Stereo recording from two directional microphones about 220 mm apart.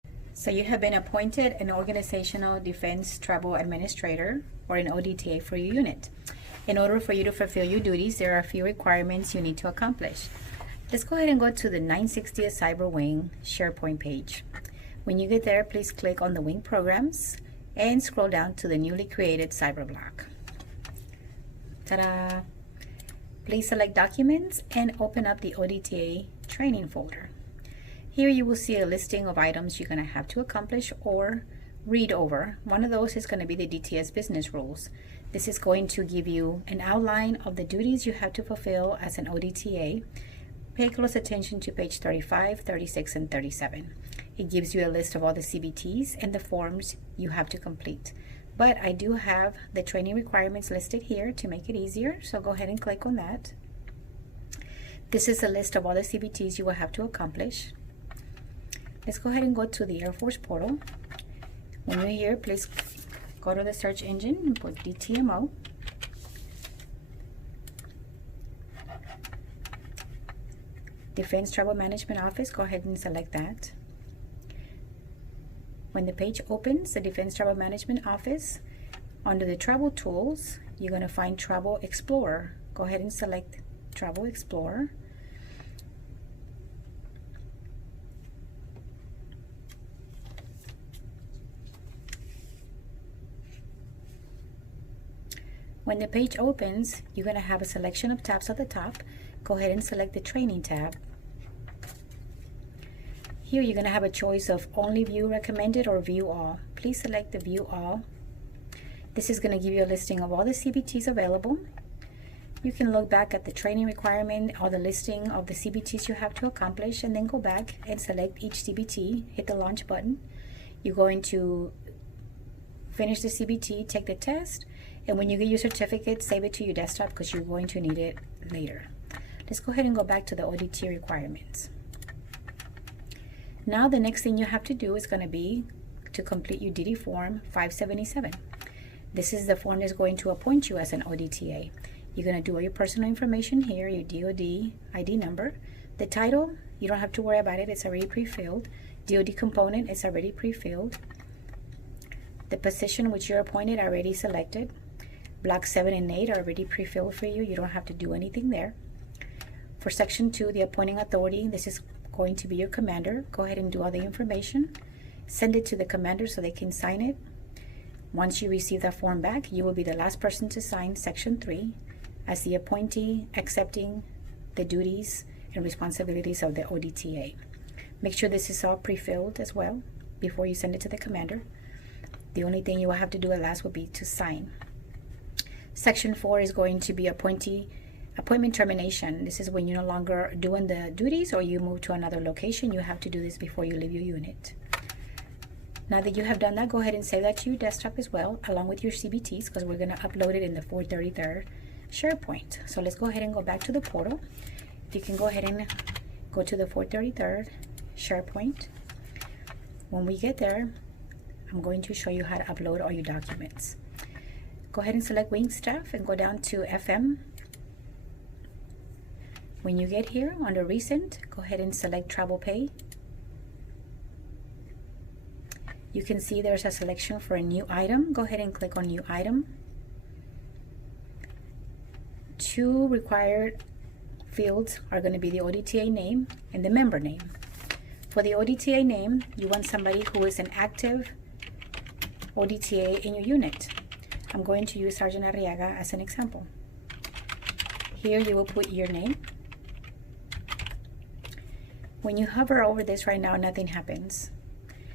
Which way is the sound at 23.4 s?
50° right (ahead or behind).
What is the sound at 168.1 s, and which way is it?
Speech, 50° right (ahead or behind).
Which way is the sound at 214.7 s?
50° right (ahead or behind).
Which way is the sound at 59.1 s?
50° right (ahead or behind).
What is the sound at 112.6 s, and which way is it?
A woman's voice, 50° right (ahead or behind).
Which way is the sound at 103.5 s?
50° right (ahead or behind).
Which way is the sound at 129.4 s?
50° right (ahead or behind).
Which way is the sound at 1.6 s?
55° right (ahead or behind).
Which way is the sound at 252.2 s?
50° right (ahead or behind).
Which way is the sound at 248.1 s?
50° right (ahead or behind).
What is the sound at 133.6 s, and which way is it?
A woman's voice, 50° right (ahead or behind).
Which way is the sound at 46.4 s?
50° right (ahead or behind).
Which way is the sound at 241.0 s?
30° right (ahead or behind).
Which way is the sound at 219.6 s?
50° right (ahead or behind).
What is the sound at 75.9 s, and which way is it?
A woman's voice, 50° right (ahead or behind).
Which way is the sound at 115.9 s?
50° right (ahead or behind).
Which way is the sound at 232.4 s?
50° right (ahead or behind).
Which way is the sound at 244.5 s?
50° right (ahead or behind).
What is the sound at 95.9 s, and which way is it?
A woman's voice, 50° right (ahead or behind).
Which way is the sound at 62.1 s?
50° right (ahead or behind).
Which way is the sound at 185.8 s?
50° right (ahead or behind).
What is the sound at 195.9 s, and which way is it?
Speech, 50° right (ahead or behind).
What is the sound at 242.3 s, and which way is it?
A woman's voice, 50° right (ahead or behind).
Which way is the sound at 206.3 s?
50° right (ahead or behind).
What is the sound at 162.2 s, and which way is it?
Speech, 50° right (ahead or behind).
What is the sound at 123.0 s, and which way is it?
A woman's voice, 50° right (ahead or behind).